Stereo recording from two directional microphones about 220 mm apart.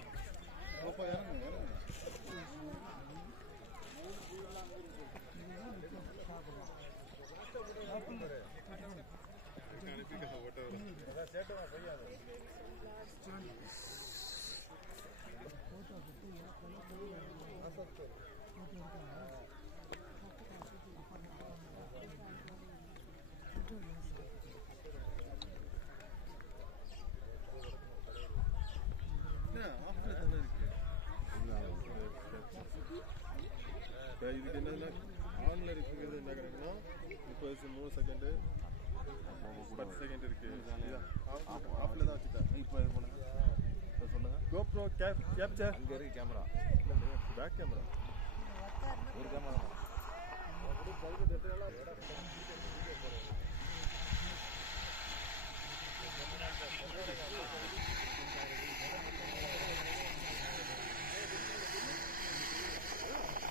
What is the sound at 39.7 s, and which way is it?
Speech, 10° right (ahead or behind).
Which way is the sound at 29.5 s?
50° right (ahead or behind).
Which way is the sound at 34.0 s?
50° right (ahead or behind).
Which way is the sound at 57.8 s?
45° right (ahead or behind).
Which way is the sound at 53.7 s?
10° right (ahead or behind).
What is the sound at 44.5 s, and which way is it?
Speech, 10° right (ahead or behind).